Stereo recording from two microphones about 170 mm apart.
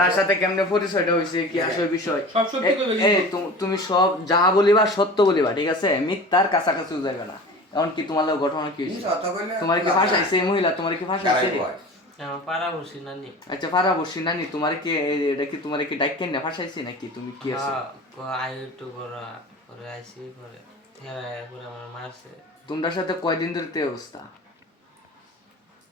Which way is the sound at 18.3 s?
5° left (ahead or behind).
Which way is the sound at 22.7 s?
25° left (ahead or behind).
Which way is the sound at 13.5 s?
25° left (ahead or behind).